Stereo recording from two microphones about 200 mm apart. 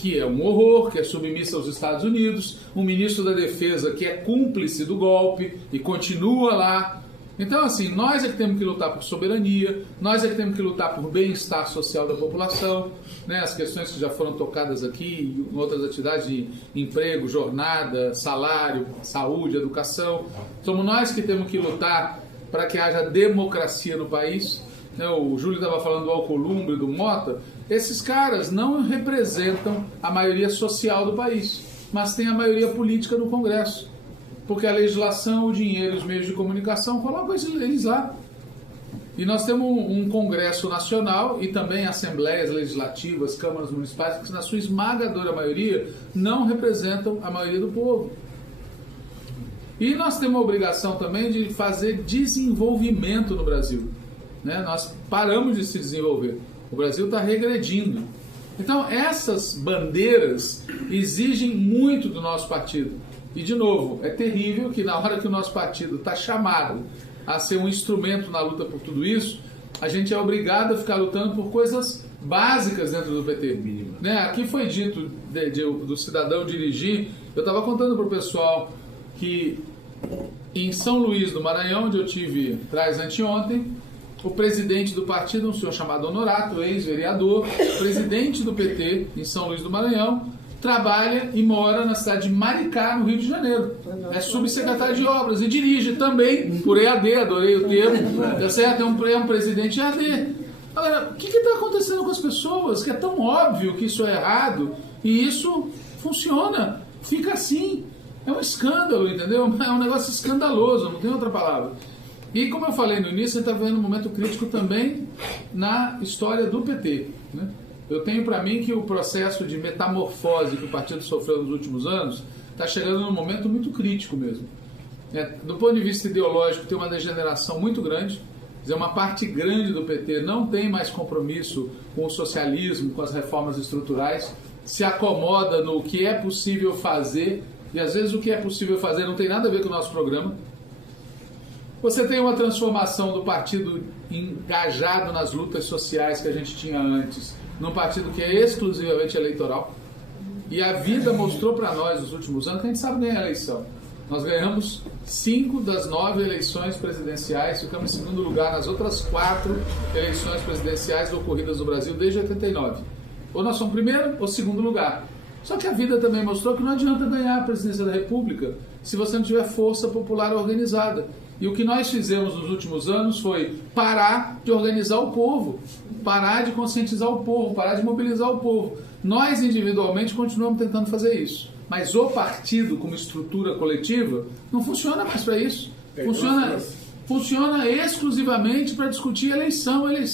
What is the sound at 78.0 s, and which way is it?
A man's voice, 20° left (ahead or behind).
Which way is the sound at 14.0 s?
20° left (ahead or behind).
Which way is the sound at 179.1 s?
20° left (ahead or behind).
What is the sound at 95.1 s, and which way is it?
Speech, 25° left (ahead or behind).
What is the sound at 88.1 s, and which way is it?
A man's voice, 25° left (ahead or behind).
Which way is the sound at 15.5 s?
20° left (ahead or behind).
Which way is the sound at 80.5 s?
25° left (ahead or behind).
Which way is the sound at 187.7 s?
20° left (ahead or behind).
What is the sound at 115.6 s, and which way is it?
Speech, 25° left (ahead or behind).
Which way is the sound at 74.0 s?
20° left (ahead or behind).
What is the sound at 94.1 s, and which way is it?
A man's voice, 25° left (ahead or behind).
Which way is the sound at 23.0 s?
20° left (ahead or behind).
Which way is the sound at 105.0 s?
25° left (ahead or behind).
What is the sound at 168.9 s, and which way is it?
Speech, 20° left (ahead or behind).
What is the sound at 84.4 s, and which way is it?
A man's voice, 25° left (ahead or behind).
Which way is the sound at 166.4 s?
20° left (ahead or behind).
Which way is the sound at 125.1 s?
25° left (ahead or behind).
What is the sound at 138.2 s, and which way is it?
Speech, 20° left (ahead or behind).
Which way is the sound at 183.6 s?
20° left (ahead or behind).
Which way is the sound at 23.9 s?
25° left (ahead or behind).